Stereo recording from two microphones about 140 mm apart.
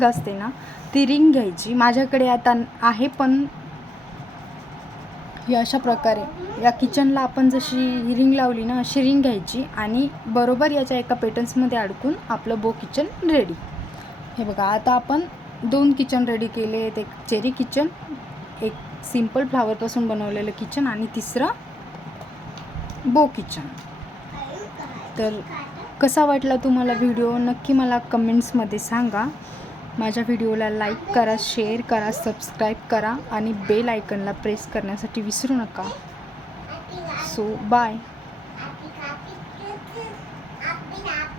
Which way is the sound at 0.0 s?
15° left (ahead or behind).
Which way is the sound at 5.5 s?
30° left (ahead or behind).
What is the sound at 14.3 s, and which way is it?
A woman's voice, 35° left (ahead or behind).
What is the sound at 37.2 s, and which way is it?
A woman's voice, 10° left (ahead or behind).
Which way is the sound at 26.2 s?
5° left (ahead or behind).